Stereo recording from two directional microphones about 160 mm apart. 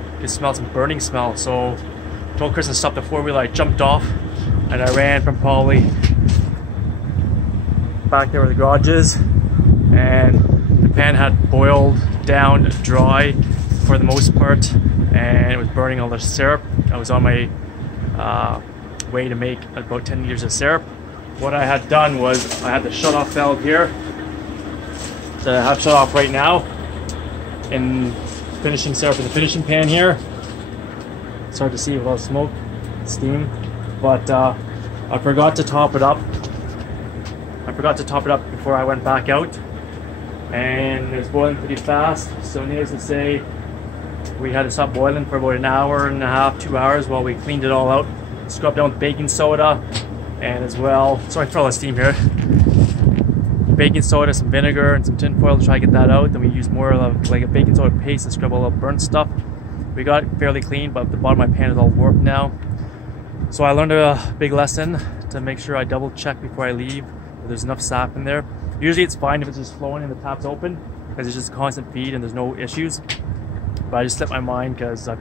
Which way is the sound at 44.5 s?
10° right (ahead or behind).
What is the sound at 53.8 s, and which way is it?
Speech, centre (ahead or behind).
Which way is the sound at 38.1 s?
10° right (ahead or behind).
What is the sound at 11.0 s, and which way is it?
Speech, 5° left (ahead or behind).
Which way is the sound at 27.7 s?
10° right (ahead or behind).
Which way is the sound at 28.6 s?
25° right (ahead or behind).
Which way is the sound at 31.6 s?
30° right (ahead or behind).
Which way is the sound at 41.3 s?
5° right (ahead or behind).